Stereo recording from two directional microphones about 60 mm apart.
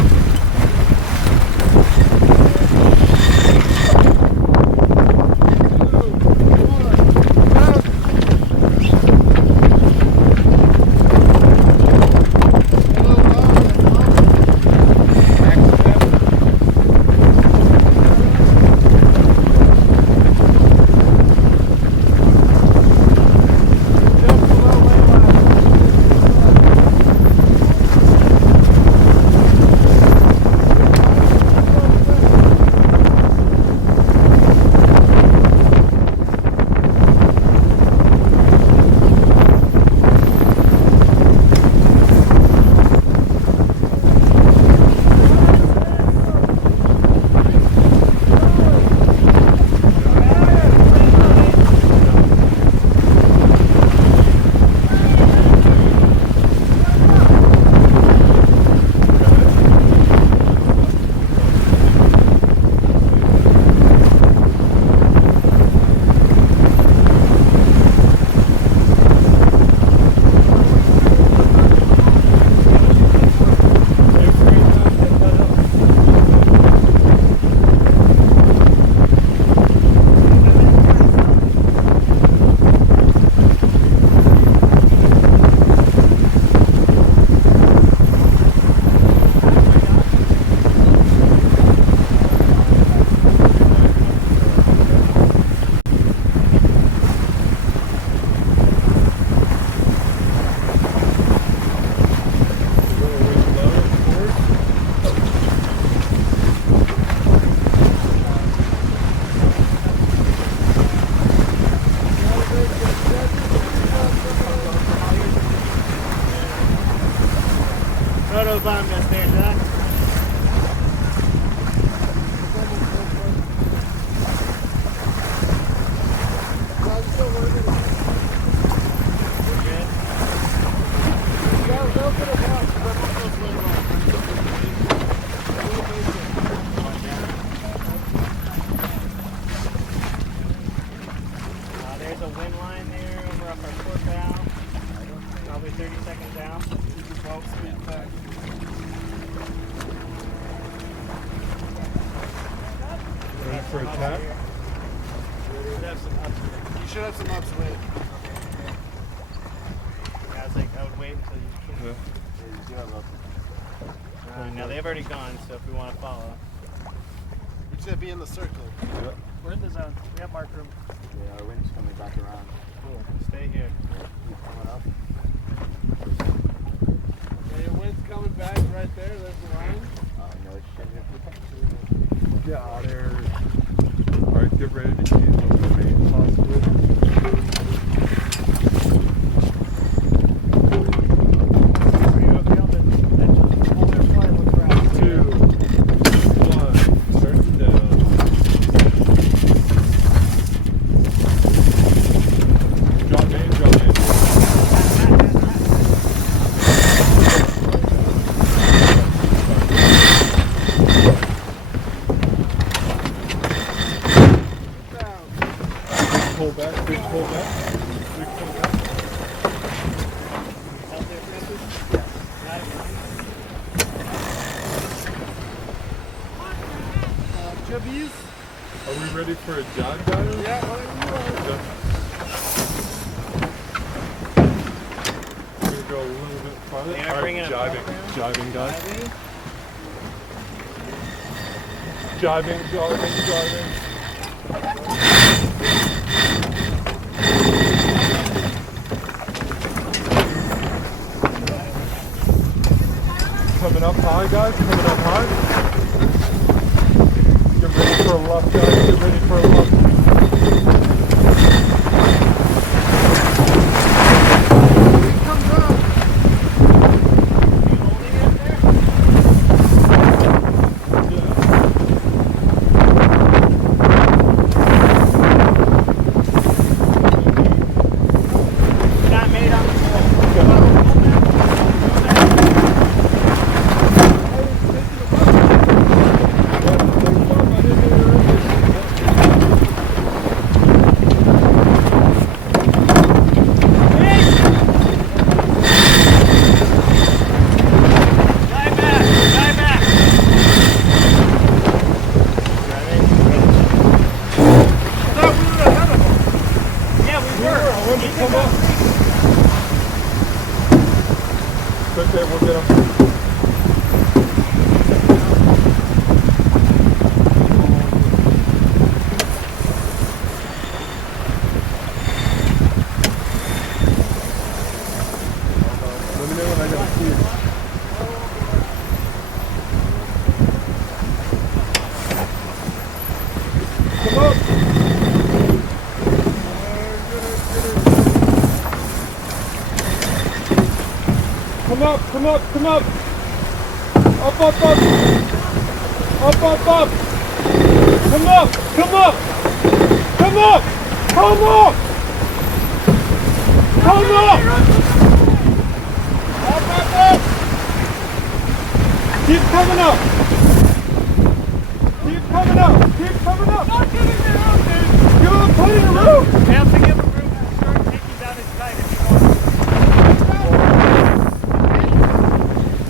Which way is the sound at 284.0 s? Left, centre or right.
Right.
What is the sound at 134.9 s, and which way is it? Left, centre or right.
Vehicle, centre.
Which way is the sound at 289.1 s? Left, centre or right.
Right.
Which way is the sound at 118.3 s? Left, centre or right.
Right.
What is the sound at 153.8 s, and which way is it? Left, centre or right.
Speech, centre.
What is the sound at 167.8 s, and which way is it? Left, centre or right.
Speech, centre.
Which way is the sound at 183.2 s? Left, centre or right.
Centre.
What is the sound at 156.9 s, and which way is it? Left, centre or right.
Speech, centre.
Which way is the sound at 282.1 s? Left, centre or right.
Right.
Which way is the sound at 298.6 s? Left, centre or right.
Centre.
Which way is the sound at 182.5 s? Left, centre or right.
Centre.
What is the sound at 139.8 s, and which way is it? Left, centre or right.
Boat, centre.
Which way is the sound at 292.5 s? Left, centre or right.
Right.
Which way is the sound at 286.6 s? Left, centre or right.
Right.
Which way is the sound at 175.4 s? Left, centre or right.
Left.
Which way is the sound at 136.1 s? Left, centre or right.
Centre.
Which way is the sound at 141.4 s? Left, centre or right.
Centre.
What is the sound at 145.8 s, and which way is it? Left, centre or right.
Speech, centre.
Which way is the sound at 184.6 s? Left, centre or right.
Centre.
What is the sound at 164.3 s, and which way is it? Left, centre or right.
Speech, centre.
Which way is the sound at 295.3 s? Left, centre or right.
Centre.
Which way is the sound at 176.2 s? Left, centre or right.
Centre.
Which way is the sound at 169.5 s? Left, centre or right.
Centre.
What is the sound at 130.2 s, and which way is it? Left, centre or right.
Wind, right.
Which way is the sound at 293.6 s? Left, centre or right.
Centre.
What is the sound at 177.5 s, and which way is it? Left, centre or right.
Speech, centre.